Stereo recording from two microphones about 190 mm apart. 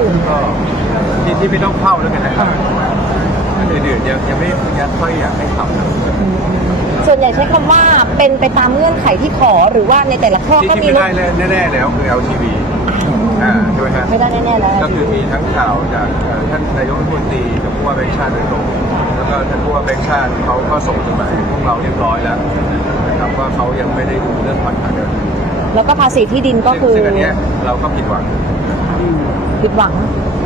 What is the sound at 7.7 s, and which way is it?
Speech, 40° right (ahead or behind).